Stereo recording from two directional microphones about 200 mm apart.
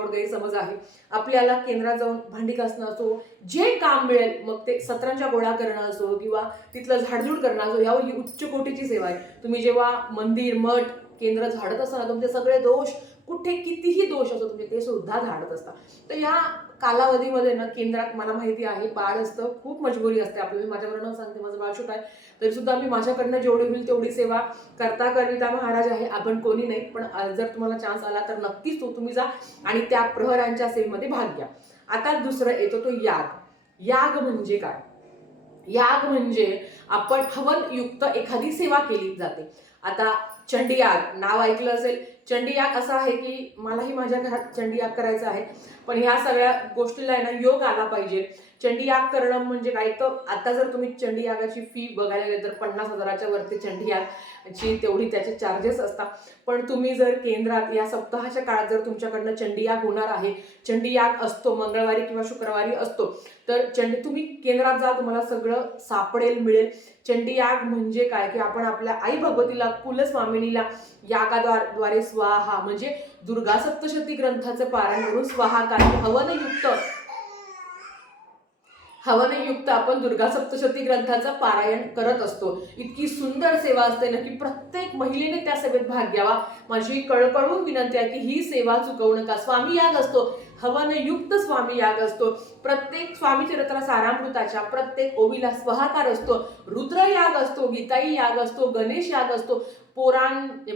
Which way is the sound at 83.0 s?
15° right (ahead or behind).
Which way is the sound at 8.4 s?
15° right (ahead or behind).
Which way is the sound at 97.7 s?
15° right (ahead or behind).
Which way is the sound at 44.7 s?
15° right (ahead or behind).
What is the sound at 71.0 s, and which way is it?
A woman's voice, 15° right (ahead or behind).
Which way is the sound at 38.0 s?
15° right (ahead or behind).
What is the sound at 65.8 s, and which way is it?
A woman's voice, 15° right (ahead or behind).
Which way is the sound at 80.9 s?
15° right (ahead or behind).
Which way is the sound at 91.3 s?
15° right (ahead or behind).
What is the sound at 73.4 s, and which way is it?
A woman's voice, 15° right (ahead or behind).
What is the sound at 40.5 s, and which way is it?
A woman's voice, 15° right (ahead or behind).